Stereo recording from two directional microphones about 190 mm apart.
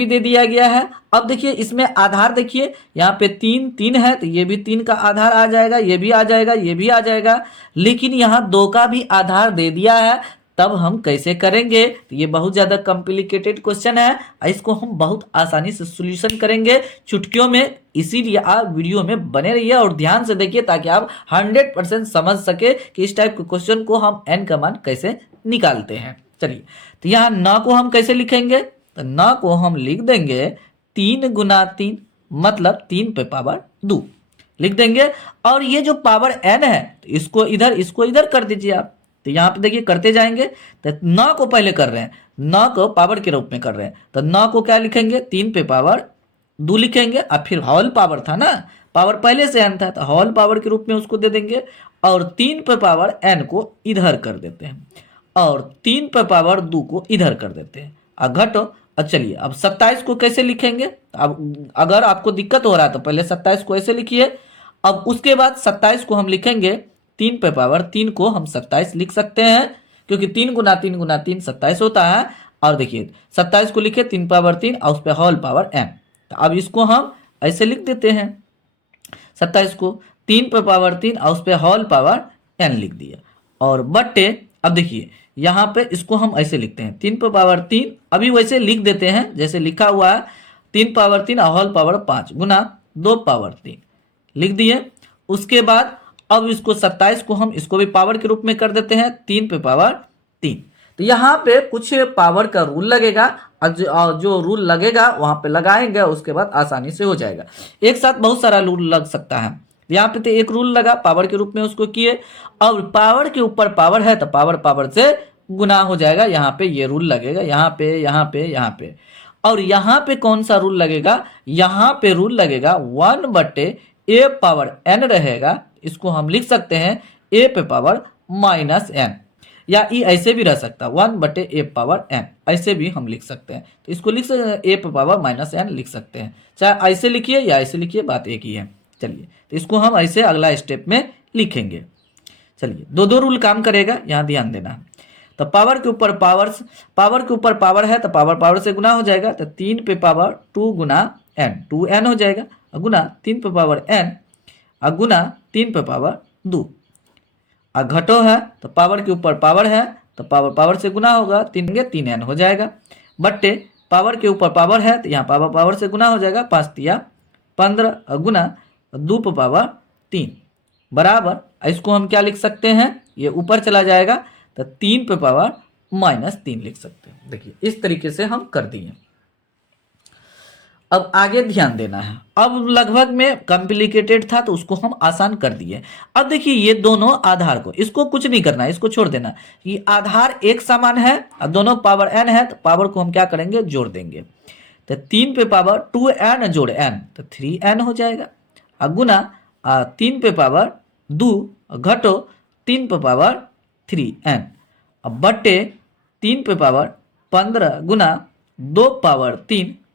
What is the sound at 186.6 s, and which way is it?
Speech, 40° left (ahead or behind).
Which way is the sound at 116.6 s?
30° left (ahead or behind).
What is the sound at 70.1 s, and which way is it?
Speech, 30° left (ahead or behind).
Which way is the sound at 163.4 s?
40° left (ahead or behind).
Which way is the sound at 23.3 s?
35° left (ahead or behind).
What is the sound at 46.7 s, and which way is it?
Speech, 40° left (ahead or behind).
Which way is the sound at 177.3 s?
20° left (ahead or behind).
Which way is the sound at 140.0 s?
40° left (ahead or behind).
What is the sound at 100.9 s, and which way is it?
Speech, 20° left (ahead or behind).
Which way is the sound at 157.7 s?
40° left (ahead or behind).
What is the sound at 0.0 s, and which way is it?
Speech, 30° left (ahead or behind).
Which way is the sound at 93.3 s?
40° left (ahead or behind).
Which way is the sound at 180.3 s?
20° left (ahead or behind).